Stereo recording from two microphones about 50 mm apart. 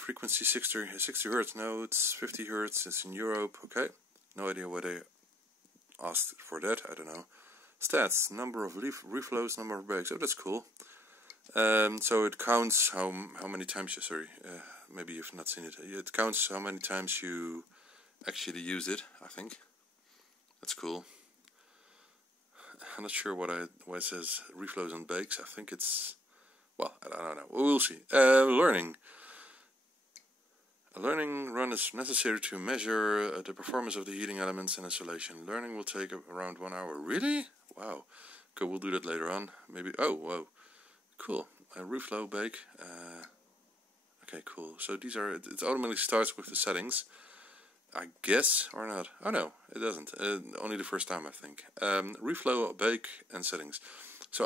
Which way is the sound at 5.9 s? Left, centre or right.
Right.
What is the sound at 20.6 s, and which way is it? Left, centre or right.
Speech, centre.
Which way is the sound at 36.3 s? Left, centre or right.
Right.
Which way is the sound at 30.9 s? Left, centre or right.
Right.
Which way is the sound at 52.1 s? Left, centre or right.
Right.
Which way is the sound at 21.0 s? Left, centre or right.
Centre.